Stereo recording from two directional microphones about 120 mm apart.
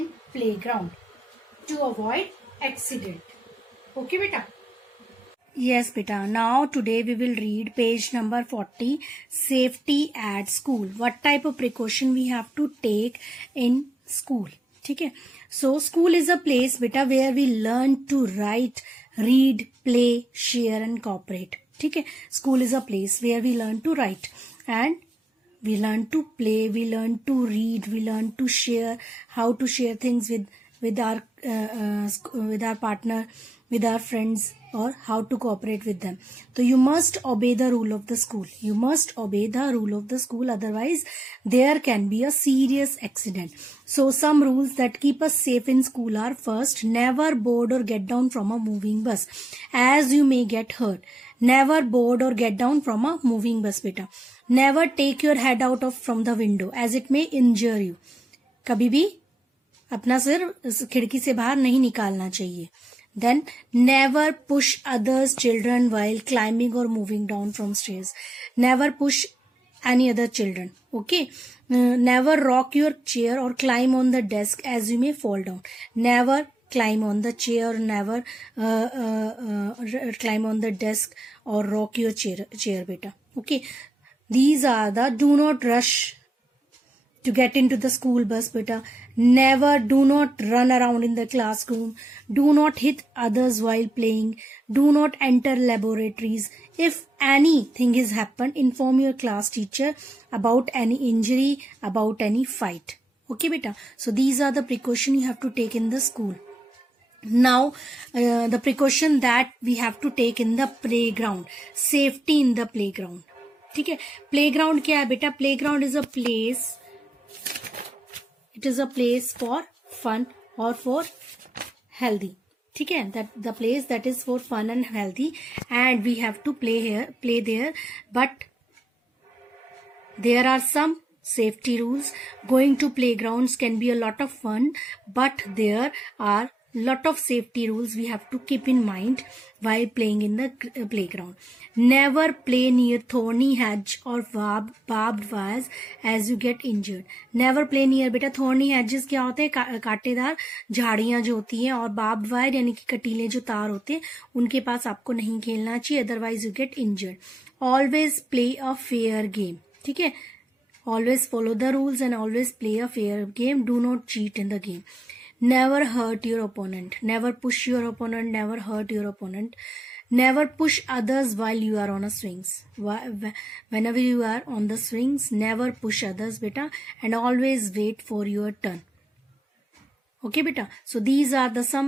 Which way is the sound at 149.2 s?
15° left (ahead or behind).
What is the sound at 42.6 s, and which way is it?
Speech, 5° right (ahead or behind).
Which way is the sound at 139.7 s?
15° left (ahead or behind).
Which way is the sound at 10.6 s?
10° right (ahead or behind).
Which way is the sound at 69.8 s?
Centre (ahead or behind).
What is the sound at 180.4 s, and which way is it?
Speech, 15° left (ahead or behind).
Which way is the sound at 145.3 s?
10° right (ahead or behind).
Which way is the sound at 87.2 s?
15° right (ahead or behind).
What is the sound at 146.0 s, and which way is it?
Speech, 10° left (ahead or behind).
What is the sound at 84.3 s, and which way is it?
A woman's voice, 15° right (ahead or behind).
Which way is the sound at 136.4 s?
5° left (ahead or behind).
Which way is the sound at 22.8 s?
10° right (ahead or behind).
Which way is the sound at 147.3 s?
20° left (ahead or behind).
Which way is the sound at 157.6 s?
10° left (ahead or behind).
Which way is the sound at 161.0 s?
5° left (ahead or behind).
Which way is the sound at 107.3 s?
Centre (ahead or behind).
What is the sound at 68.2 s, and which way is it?
Speech, centre (ahead or behind).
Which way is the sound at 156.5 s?
20° left (ahead or behind).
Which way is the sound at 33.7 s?
10° right (ahead or behind).